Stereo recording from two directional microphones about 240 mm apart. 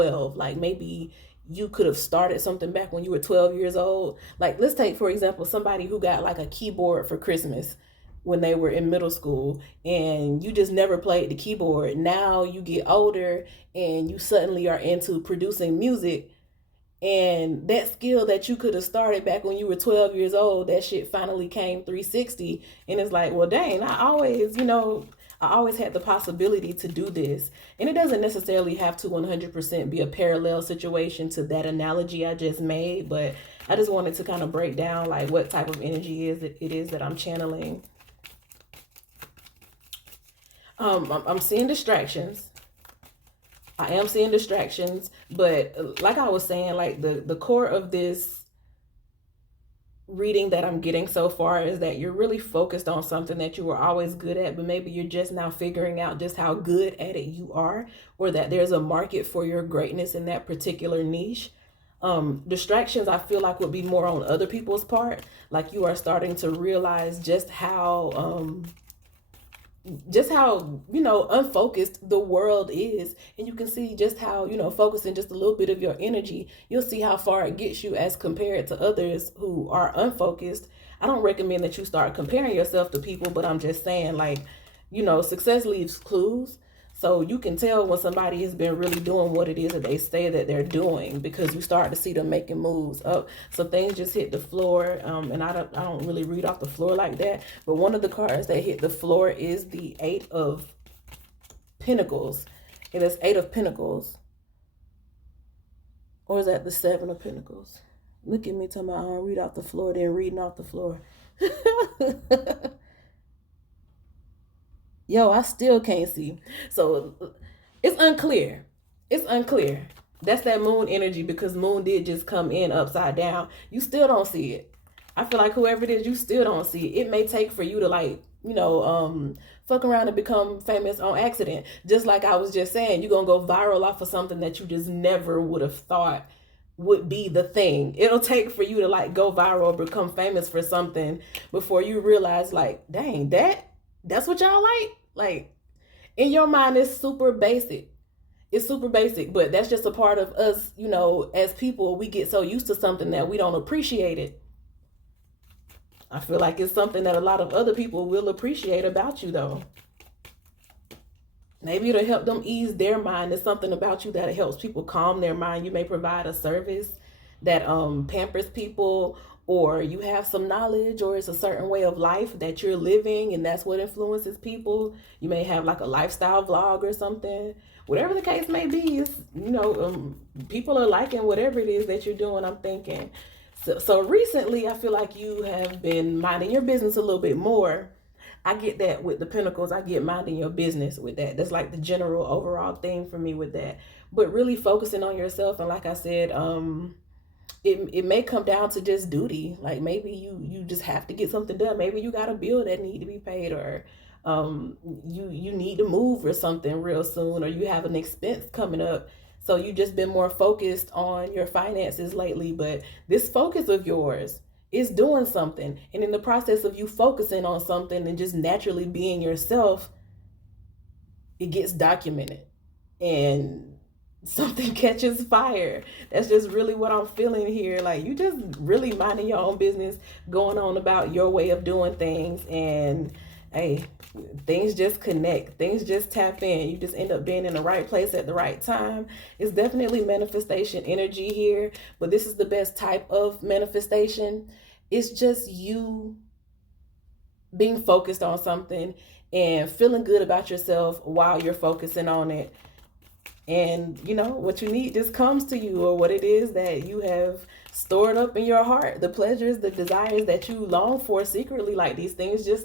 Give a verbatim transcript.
twelve, like maybe you could have started something back when you were twelve years old. Like, let's take, for example, somebody who got like a keyboard for Christmas when they were in middle school, and you just never played the keyboard. Now you get older and you suddenly are into producing music, and that skill that you could have started back when you were twelve years old, that shit finally came three sixty. And it's like, well, dang, I always, you know, I always had the possibility to do this. And it doesn't necessarily have to one hundred percent be a parallel situation to that analogy I just made, but I just wanted to kind of break down like what type of energy is it, it is that I'm channeling. Um, I'm, I'm seeing distractions. I am seeing distractions, but like I was saying, like the, the core of this reading that I'm getting so far is that you're really focused on something that you were always good at, but maybe you're just now figuring out just how good at it you are, or that there's a market for your greatness in that particular niche. Um, distractions, I feel like would be more on other people's part. Like you are starting to realize just how, um, just how, you know, unfocused the world is. And you can see just how, you know, focusing just a little bit of your energy, you'll see how far it gets you as compared to others who are unfocused. I don't recommend that you start comparing yourself to people, but I'm just saying, like, you know, success leaves clues. So you can tell when somebody has been really doing what it is that they say that they're doing, because you start to see them making moves up. So things just hit the floor. Um, and I don't, I don't really read off the floor like that. But one of the cards that hit the floor is the Eight of Pentacles. It is Eight of Pentacles. Or is that the Seven of Pentacles? Look at me talking about I don't read off the floor, then reading off the floor. Yo, I still can't see. So it's unclear. It's unclear. That's that moon energy, because moon did just come in upside down. You still don't see it. I feel like whoever it is, you still don't see it. It may take for you to, like, you know, um, fuck around and become famous on accident. Just like I was just saying, you're going to go viral off of something that you just never would have thought would be the thing. It'll take for you to like go viral or become famous for something before you realize, like, dang, that, that's what y'all like? Like, in your mind, it's super basic. It's super basic, but that's just a part of us, you know, as people. We get so used to something that we don't appreciate it. I feel like it's something that a lot of other people will appreciate about you, though. Maybe it'll help them ease their mind. There's something about you that helps people calm their mind. You may provide a service that um, pampers people, or you have some knowledge, or it's a certain way of life that you're living, and that's what influences people. You may have like a lifestyle vlog or something. Whatever the case may be, it's, you know, um, people are liking whatever it is that you're doing, I'm thinking. So, so recently, I feel like you have been minding your business a little bit more. I get that with the Pentacles. I get minding your business with that. That's like the general overall thing for me with that. But really focusing on yourself, and like I said, um... It, it may come down to just duty. Like maybe you, you just have to get something done. Maybe you got a bill that need to be paid, or um, you, you need to move or something real soon, or you have an expense coming up. So you just been more focused on your finances lately, but this focus of yours is doing something. And in the process of you focusing on something and just naturally being yourself, it gets documented and something catches fire. That's just really what I'm feeling here. Like you just really minding your own business, going on about your way of doing things, and hey, things just connect, things just tap in. You just end up being in the right place at the right time. It's definitely manifestation energy here, but this is the best type of manifestation. It's just you being focused on something and feeling good about yourself while you're focusing on it. And, you know, what you need just comes to you, or what it is that you have stored up in your heart, the pleasures, the desires that you long for secretly. Like these things just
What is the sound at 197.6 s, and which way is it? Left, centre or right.
Speech, right.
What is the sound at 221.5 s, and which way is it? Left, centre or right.
Speech, right.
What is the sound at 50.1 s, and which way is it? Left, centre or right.
Speech, right.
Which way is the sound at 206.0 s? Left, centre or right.
Right.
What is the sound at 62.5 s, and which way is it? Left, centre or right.
Speech, right.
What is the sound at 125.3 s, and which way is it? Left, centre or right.
Speech, right.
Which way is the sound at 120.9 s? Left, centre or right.
Right.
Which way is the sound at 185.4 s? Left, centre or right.
Right.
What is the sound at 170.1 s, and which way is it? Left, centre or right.
Speech, right.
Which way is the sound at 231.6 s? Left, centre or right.
Right.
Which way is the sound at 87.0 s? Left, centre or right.
Right.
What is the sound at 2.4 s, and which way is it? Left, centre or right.
Speech, right.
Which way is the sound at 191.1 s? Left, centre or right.
Right.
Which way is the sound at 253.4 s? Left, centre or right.
Right.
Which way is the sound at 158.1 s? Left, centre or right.
Right.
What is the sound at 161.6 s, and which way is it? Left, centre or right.
Speech, right.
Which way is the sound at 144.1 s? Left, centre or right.
Right.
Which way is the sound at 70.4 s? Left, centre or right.
Right.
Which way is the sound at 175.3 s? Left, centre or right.
Right.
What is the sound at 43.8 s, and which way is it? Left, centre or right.
Speech, right.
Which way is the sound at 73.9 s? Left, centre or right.
Right.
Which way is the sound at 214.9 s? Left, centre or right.
Right.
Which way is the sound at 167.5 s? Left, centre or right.
Right.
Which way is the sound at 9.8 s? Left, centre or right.
Right.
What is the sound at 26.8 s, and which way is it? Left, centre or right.
Speech, right.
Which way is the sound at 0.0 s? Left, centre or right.
Right.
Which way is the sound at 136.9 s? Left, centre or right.
Right.